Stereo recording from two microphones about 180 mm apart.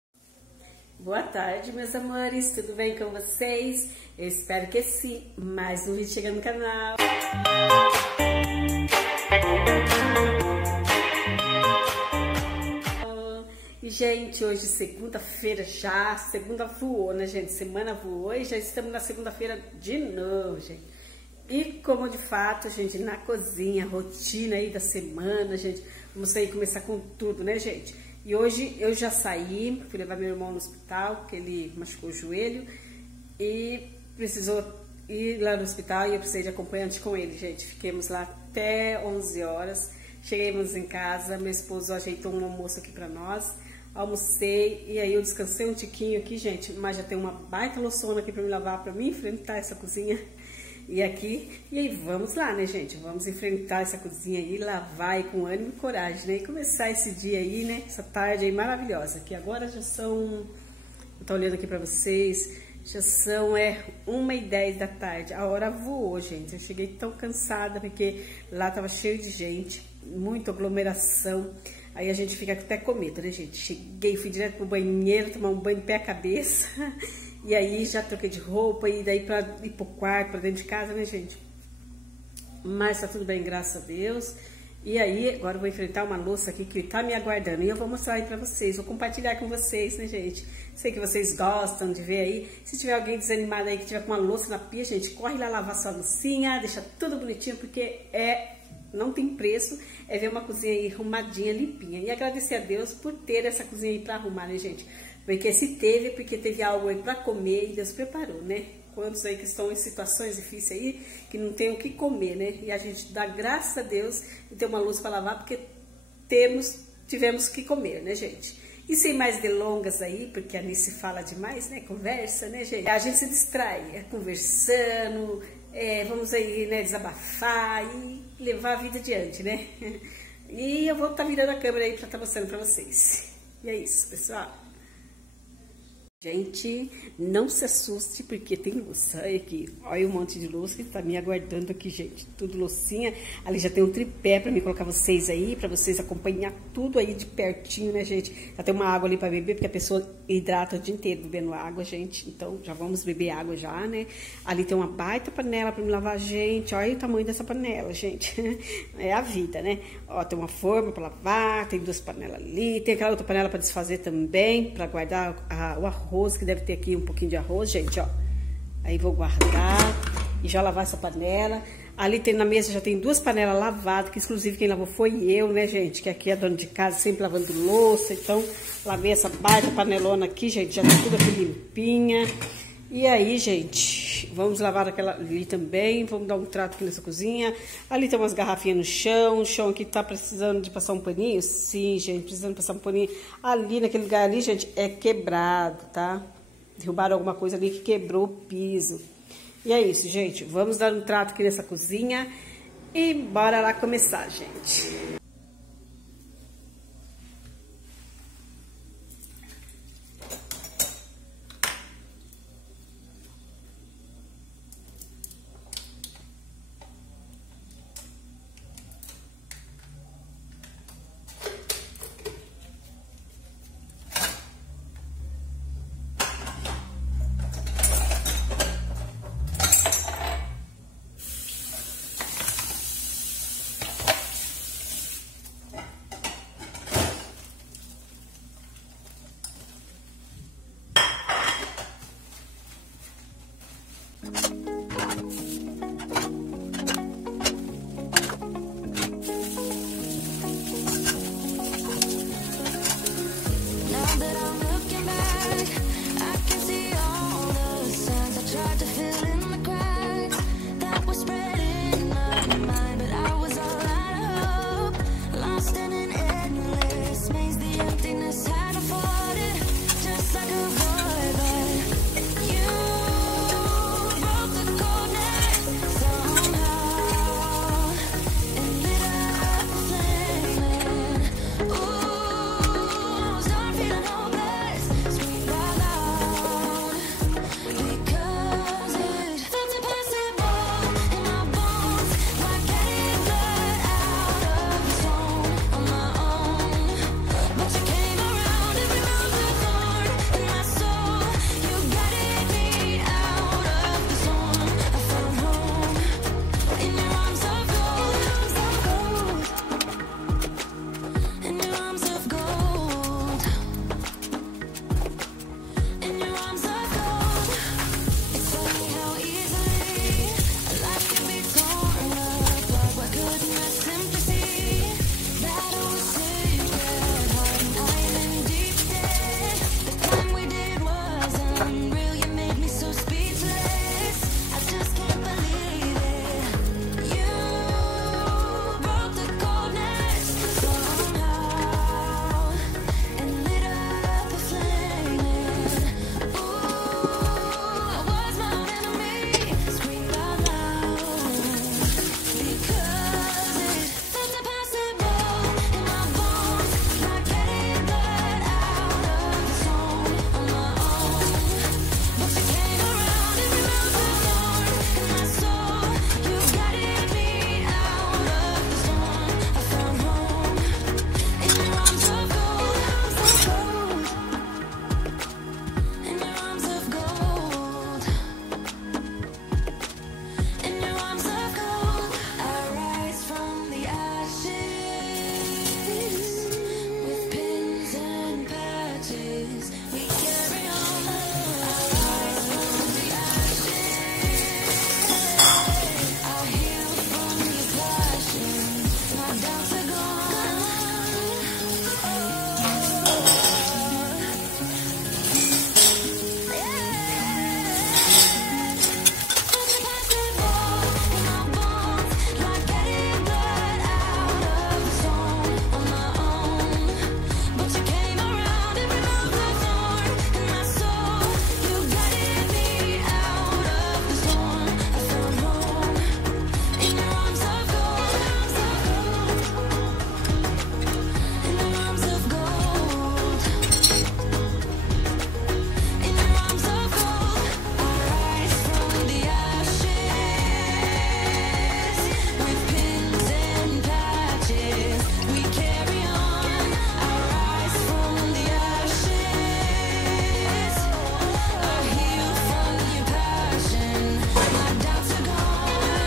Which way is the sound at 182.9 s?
15° right (ahead or behind).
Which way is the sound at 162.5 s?
10° right (ahead or behind).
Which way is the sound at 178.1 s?
Centre (ahead or behind).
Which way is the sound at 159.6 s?
Centre (ahead or behind).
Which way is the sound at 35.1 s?
15° right (ahead or behind).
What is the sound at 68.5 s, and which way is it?
Speech, 10° right (ahead or behind).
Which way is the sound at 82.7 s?
15° right (ahead or behind).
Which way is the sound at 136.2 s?
15° right (ahead or behind).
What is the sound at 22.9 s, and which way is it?
Speech, 10° right (ahead or behind).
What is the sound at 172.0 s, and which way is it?
A woman's voice, centre (ahead or behind).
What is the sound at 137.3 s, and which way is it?
A woman's voice, 20° right (ahead or behind).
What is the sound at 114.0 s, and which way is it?
A woman's voice, 10° right (ahead or behind).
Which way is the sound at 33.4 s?
15° right (ahead or behind).